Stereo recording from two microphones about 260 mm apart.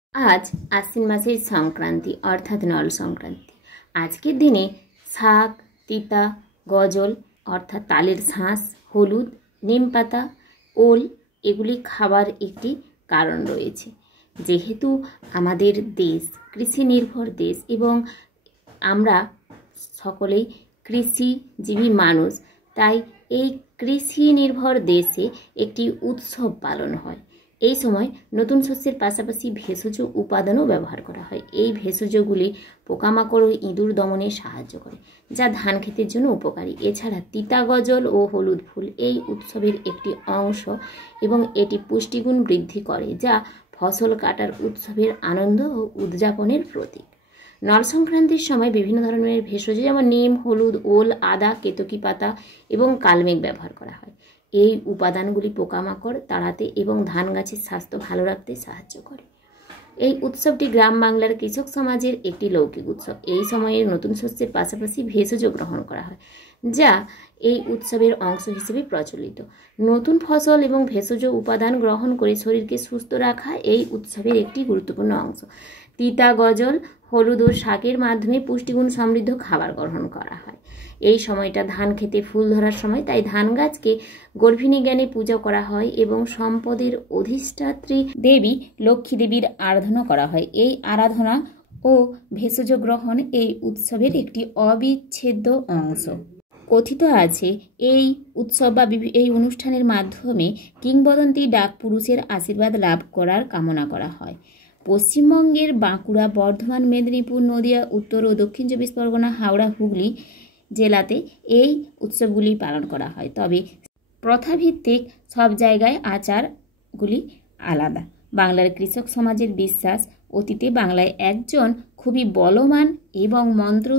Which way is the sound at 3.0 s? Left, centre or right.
Left.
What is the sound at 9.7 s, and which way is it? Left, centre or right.
A woman's voice, left.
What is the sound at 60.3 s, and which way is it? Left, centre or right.
A woman's voice, left.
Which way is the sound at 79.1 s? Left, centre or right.
Left.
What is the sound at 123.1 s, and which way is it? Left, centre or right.
A woman's voice, left.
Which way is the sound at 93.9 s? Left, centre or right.
Left.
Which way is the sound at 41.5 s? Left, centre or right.
Left.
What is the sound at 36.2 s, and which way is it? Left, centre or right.
Speech, left.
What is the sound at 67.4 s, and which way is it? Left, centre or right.
A woman's voice, left.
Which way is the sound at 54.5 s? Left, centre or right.
Left.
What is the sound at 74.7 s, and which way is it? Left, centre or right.
Speech, left.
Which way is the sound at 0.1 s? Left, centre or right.
Left.